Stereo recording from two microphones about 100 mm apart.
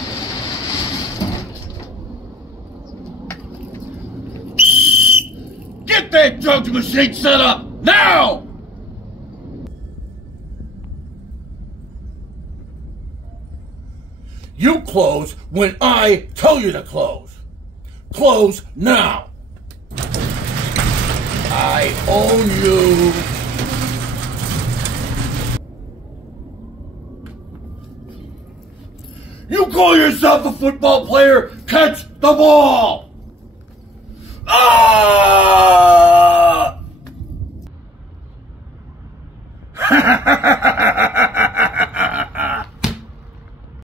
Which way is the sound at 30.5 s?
10° right (ahead or behind).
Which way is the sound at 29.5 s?
10° right (ahead or behind).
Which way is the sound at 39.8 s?
25° right (ahead or behind).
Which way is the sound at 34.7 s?
15° right (ahead or behind).